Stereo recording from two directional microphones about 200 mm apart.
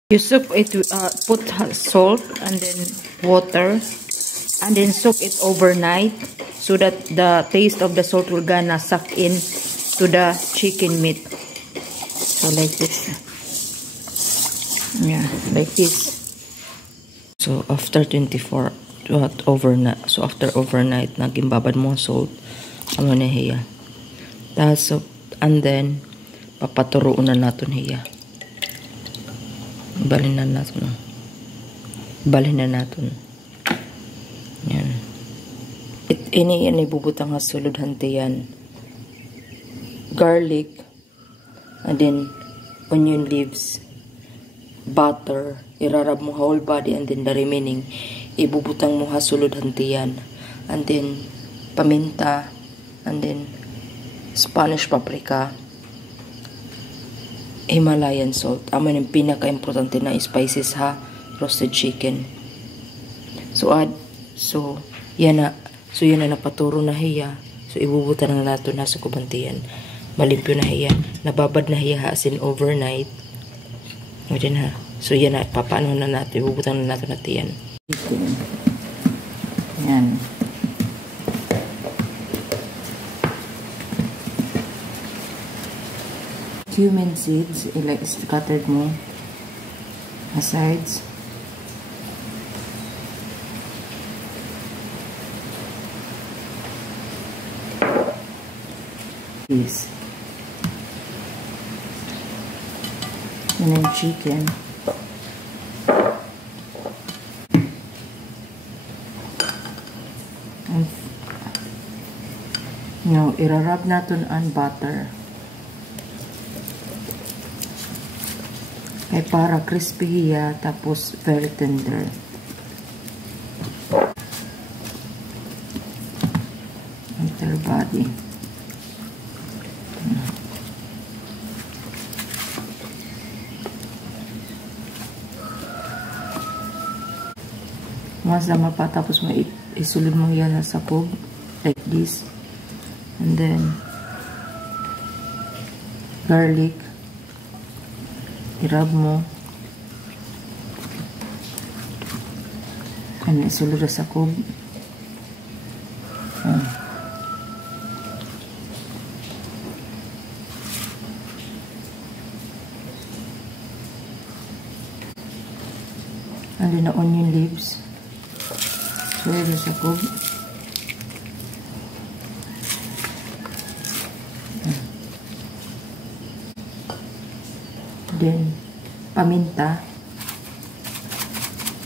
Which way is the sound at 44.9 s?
5° left (ahead or behind).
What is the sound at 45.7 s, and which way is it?
A man's voice, 5° left (ahead or behind).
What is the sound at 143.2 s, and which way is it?
Speech, 10° right (ahead or behind).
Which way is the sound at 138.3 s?
10° right (ahead or behind).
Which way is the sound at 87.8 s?
20° right (ahead or behind).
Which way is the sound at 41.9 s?
10° left (ahead or behind).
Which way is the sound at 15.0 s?
15° right (ahead or behind).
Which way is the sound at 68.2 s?
5° left (ahead or behind).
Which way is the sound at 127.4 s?
10° right (ahead or behind).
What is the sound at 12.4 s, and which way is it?
Speech, 10° right (ahead or behind).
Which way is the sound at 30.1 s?
5° left (ahead or behind).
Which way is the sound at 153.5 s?
15° right (ahead or behind).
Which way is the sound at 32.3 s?
5° left (ahead or behind).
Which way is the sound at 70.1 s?
5° left (ahead or behind).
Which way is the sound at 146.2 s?
15° right (ahead or behind).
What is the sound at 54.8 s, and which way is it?
A man's voice, 15° left (ahead or behind).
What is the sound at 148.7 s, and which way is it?
Speech, 10° right (ahead or behind).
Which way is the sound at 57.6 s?
5° left (ahead or behind).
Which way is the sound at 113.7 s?
15° right (ahead or behind).